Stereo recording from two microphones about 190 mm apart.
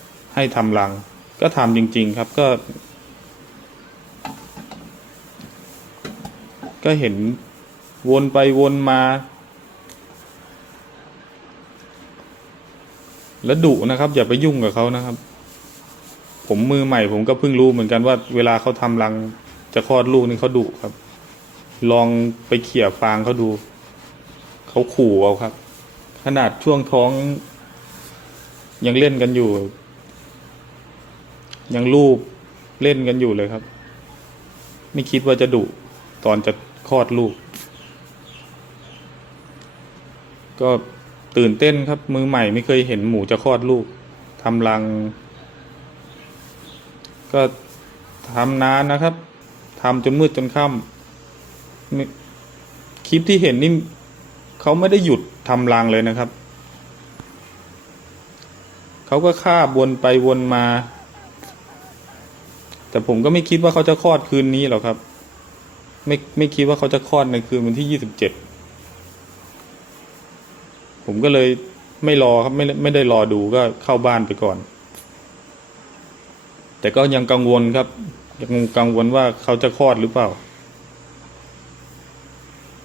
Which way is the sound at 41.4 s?
5° right (ahead or behind).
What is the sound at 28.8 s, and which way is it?
Speech, 5° right (ahead or behind).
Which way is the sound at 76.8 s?
5° right (ahead or behind).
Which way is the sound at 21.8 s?
5° right (ahead or behind).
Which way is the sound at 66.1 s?
5° right (ahead or behind).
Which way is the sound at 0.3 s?
5° right (ahead or behind).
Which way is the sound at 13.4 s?
5° right (ahead or behind).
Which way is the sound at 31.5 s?
5° right (ahead or behind).